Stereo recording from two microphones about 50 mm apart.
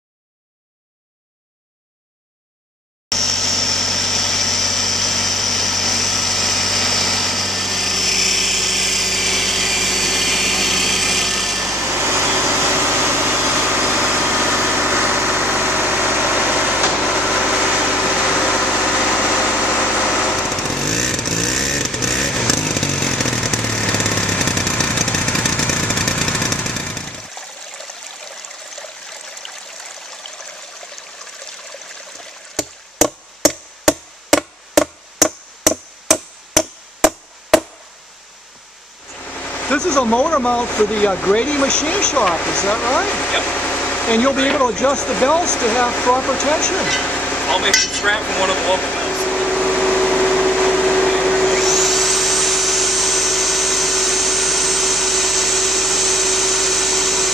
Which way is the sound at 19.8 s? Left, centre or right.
Left.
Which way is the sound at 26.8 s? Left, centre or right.
Left.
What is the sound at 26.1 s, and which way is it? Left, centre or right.
Vehicle, centre.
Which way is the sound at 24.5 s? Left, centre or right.
Left.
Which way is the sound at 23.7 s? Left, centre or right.
Centre.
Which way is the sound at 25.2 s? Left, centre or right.
Centre.